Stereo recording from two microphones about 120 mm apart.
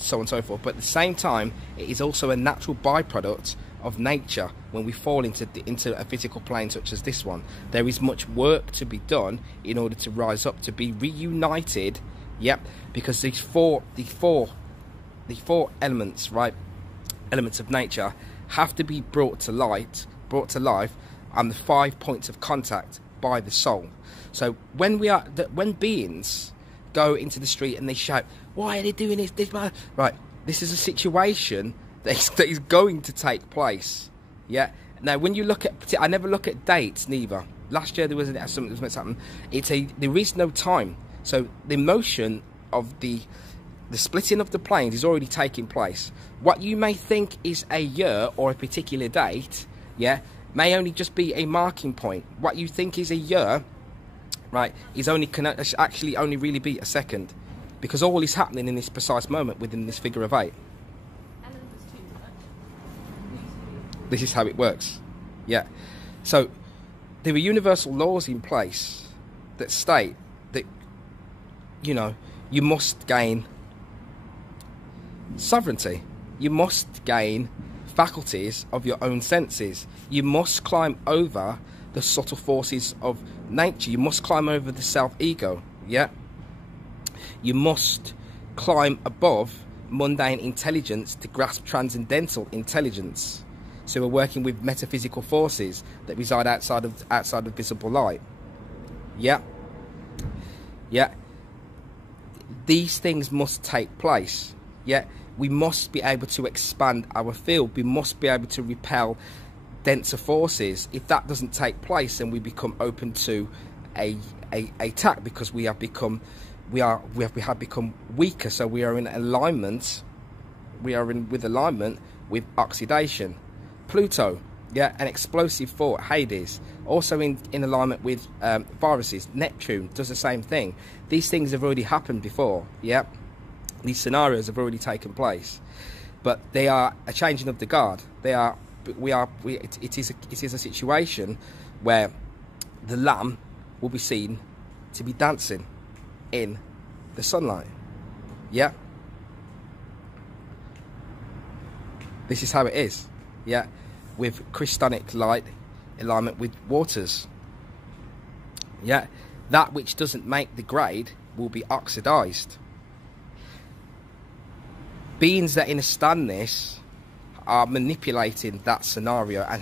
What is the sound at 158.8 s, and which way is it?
Speech, 5° right (ahead or behind).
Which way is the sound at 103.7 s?
5° right (ahead or behind).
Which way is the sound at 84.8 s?
Centre (ahead or behind).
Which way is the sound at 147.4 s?
15° right (ahead or behind).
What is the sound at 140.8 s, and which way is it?
A man's voice, 15° right (ahead or behind).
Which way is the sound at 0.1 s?
10° right (ahead or behind).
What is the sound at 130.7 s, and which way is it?
Speech, 20° right (ahead or behind).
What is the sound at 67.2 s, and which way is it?
Speech, 10° right (ahead or behind).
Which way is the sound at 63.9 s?
10° right (ahead or behind).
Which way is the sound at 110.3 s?
10° right (ahead or behind).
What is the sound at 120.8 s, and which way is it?
Speech, 10° right (ahead or behind).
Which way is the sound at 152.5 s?
5° right (ahead or behind).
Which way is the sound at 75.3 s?
5° right (ahead or behind).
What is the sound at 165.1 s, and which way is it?
Speech, 10° right (ahead or behind).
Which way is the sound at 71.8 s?
10° right (ahead or behind).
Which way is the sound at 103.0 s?
20° right (ahead or behind).